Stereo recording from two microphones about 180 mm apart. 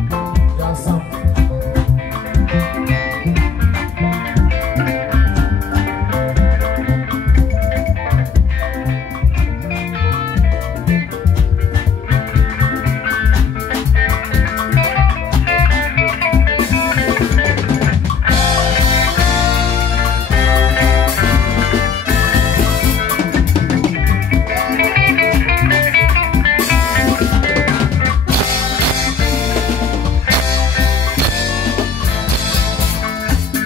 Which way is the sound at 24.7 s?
55° right (ahead or behind).